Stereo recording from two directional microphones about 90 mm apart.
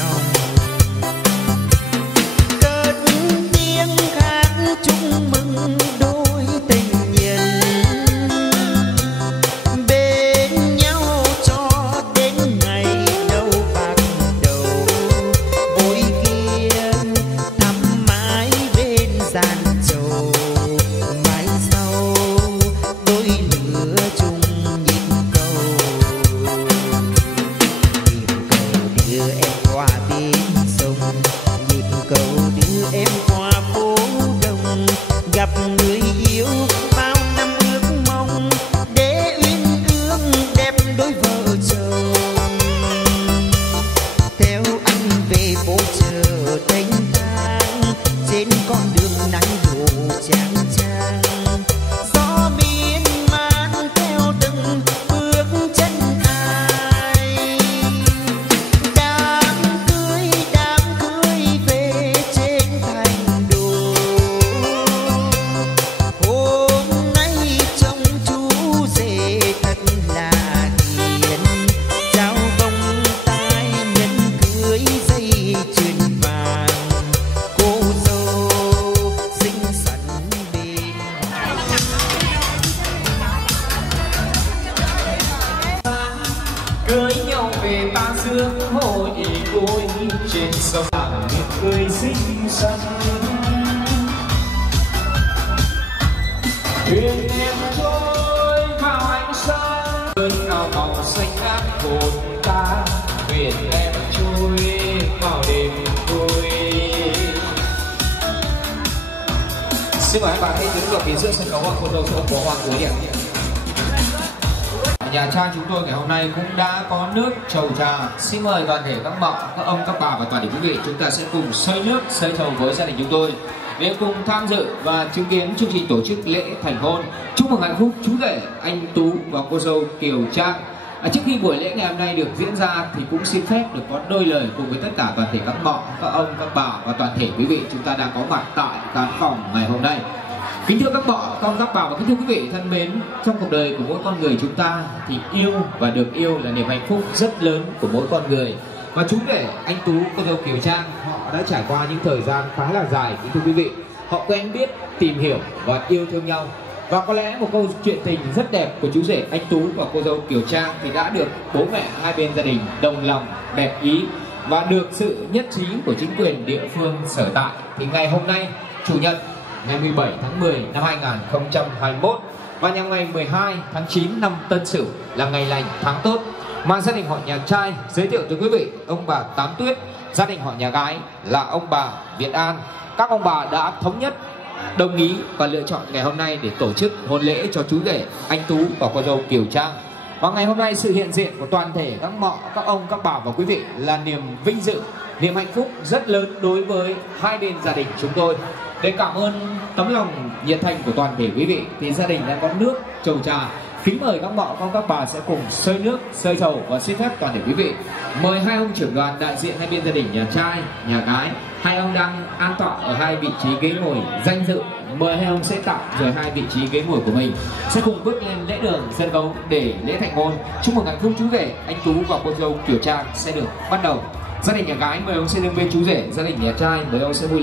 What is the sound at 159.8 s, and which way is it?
A man's voice, 20° right (ahead or behind).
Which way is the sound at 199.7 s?
20° right (ahead or behind).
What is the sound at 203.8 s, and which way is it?
A man's voice, 20° right (ahead or behind).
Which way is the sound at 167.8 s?
25° right (ahead or behind).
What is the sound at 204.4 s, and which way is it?
A man's voice, 35° right (ahead or behind).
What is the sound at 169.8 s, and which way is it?
A man's voice, 25° right (ahead or behind).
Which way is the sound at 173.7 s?
5° right (ahead or behind).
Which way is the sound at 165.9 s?
20° right (ahead or behind).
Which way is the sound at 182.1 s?
15° right (ahead or behind).